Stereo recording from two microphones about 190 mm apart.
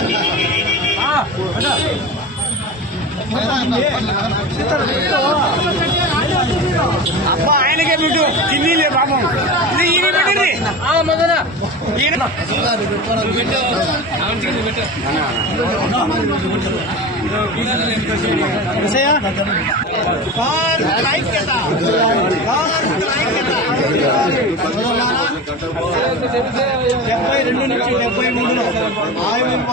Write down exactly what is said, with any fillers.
అబ్బా ఆయనకే బిడ్డు తిన్నీలే పాపం ఈయన పెట్టండి ఈయన డెబ్బై రెండు నుంచి డెబ్బై మూడులో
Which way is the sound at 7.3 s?
50° right (ahead or behind).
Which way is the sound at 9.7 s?
55° right (ahead or behind).